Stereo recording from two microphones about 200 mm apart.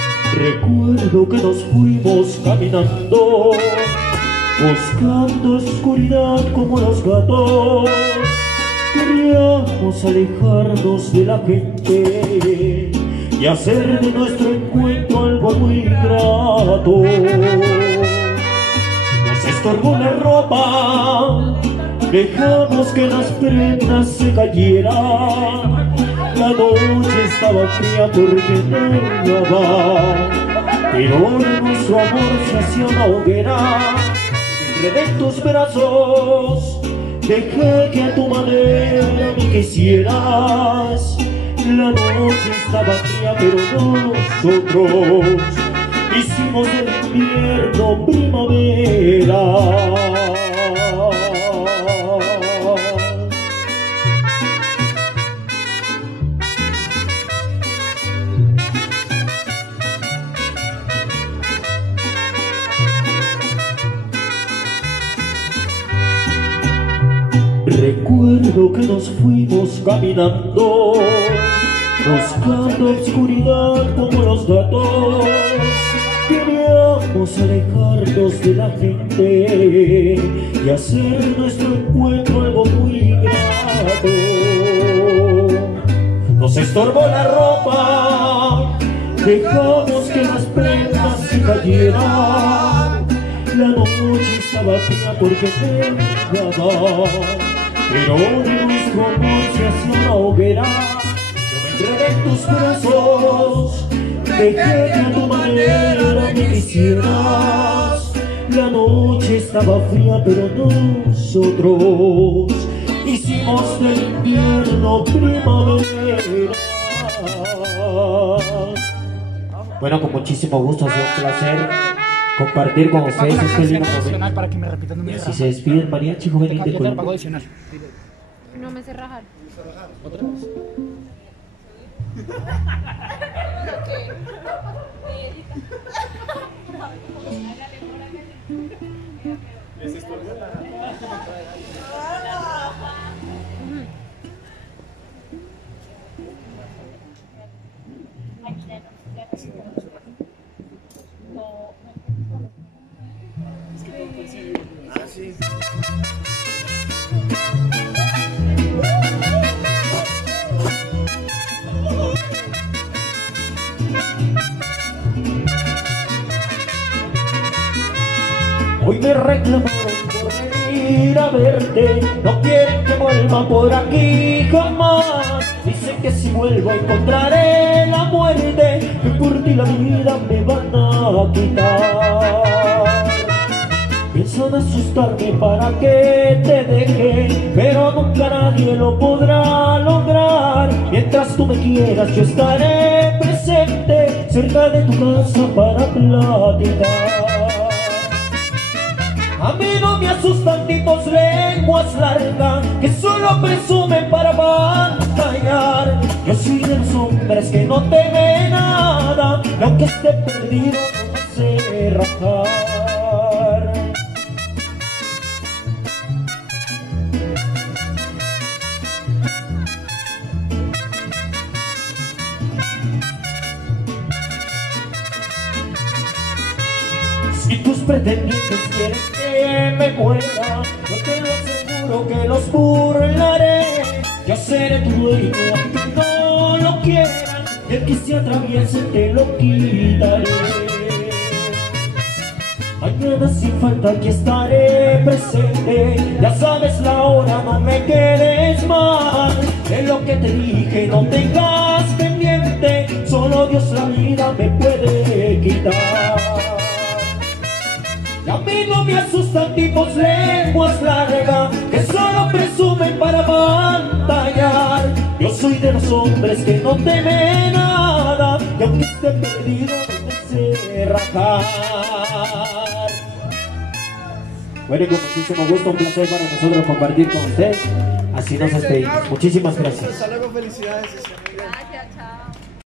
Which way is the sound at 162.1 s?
60° right (ahead or behind).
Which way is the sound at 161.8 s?
35° right (ahead or behind).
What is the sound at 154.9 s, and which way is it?
Music, 45° right (ahead or behind).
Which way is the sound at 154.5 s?
50° right (ahead or behind).